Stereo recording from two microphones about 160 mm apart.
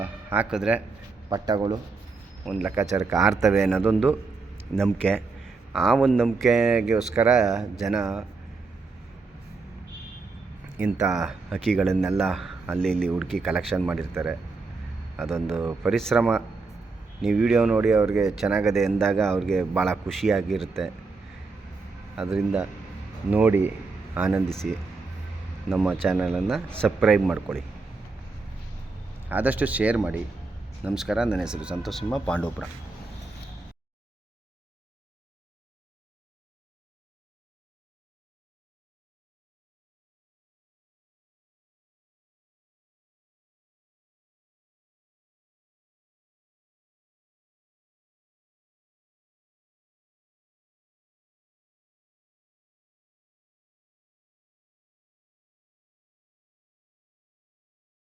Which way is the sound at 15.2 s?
Centre (ahead or behind).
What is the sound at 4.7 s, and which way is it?
A man's voice, 15° left (ahead or behind).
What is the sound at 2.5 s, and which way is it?
Speech, centre (ahead or behind).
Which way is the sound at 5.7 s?
5° left (ahead or behind).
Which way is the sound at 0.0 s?
10° right (ahead or behind).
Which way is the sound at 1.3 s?
25° right (ahead or behind).